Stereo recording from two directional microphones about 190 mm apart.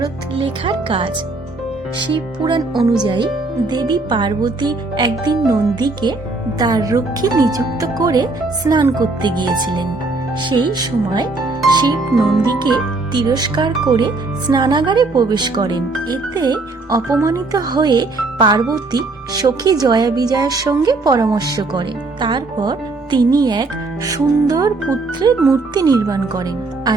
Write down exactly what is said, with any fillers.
লেখার কাজ। শিব পুরাণ অনুযায়ী দেবী পার্বতী একদিন নন্দীকে দ্বাররক্ষী নিযুক্ত করে স্নান করতে গিয়েছিলেন। সেই সময় শিব নন্দীকে তিরস্কার করে স্নানাগারে প্রবেশ করেন। এতে অপমানিত হয়ে পার্বতী সখী জয়া বিজয়ের সঙ্গে পরামর্শ করে। তারপর তিনি এক সুন্দর পুত্রের মূর্তি নির্মাণ করেন।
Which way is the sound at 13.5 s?
25° right (ahead or behind).